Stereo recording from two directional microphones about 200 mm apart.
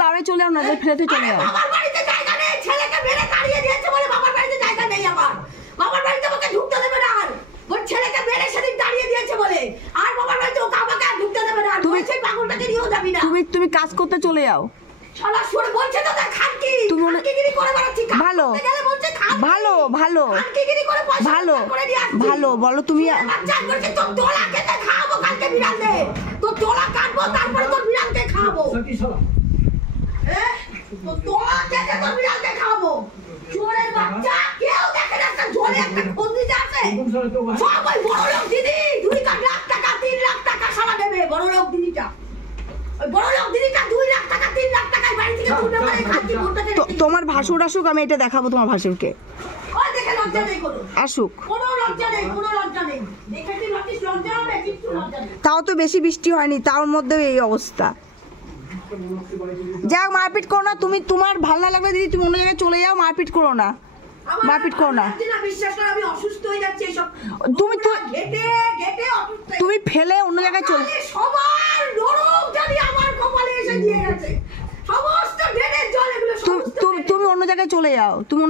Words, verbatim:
তারে চলে আও না যে ফেলে চলে আও বাবার বাড়িতে জায়গা নেই ছেলেকে মেরে তাড়িয়ে দিয়েছে বলে বাবার বাড়িতে জায়গা নেই আমার বাবার বাড়িতে আমাকে ঢুকতে দেবে না আর ওর ছেলেকে মেরে সেদিন তাড়িয়ে দিয়েছে বলে আর বাবার বাড়িতে ওকে আমাকে আর ঢুকতে দেবে না তুমি সেই পাগলটাকে নিয়েও যাবি না তুমি তুমি কাজ করতে চলে যাও শালা শুনে বলছে তো তার খানকি তুমি খানকিগিরি করে বেড়াচ্ছি ভালো ভালো ভালো খানকিগিরি করে পয়সা ভালো ভালো বলো তুমি বাচ্চা করছে তো তোলা কেটে খাবো কালকে বিড়াল দে তো তোলা কাটবো তারপরে তোর বিড়ালকে খাবো সত্যি শালা এ তো তোলা কেটে তোর বিড়ালকে খাবো চোরের বাচ্চা কেউ দেখে না একটা জলে একটা খন্দি আছে সবাই বড় লোক দিদি দুই লাখ টাকা তিন লাখ টাকা শালা দেবে বড় লোক দিদিটা বড় লোক দিদিটা দুই লাখ টাকা তিন লাখ টাকায় বাড়ি থেকে তুলবে মানে খাচ্ছি ভোটটাকে তোমার ভাসুর আসুক আমি এটা দেখাবো তোমার ভাসুরকে ও দেখে লজ্জা নেই কোনো আসুক কোনো লজ্জা নেই কোনো লজ্জা নেই দেখে কি ভাবছিস লজ্জা হবে কিছু লজ্জা নেই তাও তো বেশি বৃষ্টি হয়নি তার মধ্যে এই অবস্থা যাও মারপিট করো না তুমি তোমার ভালো না লাগলে দিদি তুমি অন্য জায়গায় চলে যাও মারপিট করো না মারপিট করো না বিশ্বাস করো আমি অসুস্থ হয়ে যাচ্ছি এসব তুমি তো ঘেটে ঘেটে অসুস্থ তুমি ফেলে অন্য জায়গায় চলে সবার নরক জানি আমার কপালে এসে দিয়ে গেছে সমস্ত ডেনের জল এগুলো তুমি তুমি অন্য জায়গায় চলে যাও তুমি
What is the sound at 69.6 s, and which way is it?
Speech, 60° left (ahead or behind).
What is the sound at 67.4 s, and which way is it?
Speech, 60° left (ahead or behind).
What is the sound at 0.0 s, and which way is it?
A woman's voice, 50° left (ahead or behind).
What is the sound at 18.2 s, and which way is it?
A woman's voice, 45° left (ahead or behind).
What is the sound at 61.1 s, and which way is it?
A woman's voice, 40° left (ahead or behind).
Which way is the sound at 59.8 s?
15° left (ahead or behind).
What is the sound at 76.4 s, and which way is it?
A woman's voice, 55° left (ahead or behind).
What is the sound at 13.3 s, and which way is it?
A woman's voice, 55° left (ahead or behind).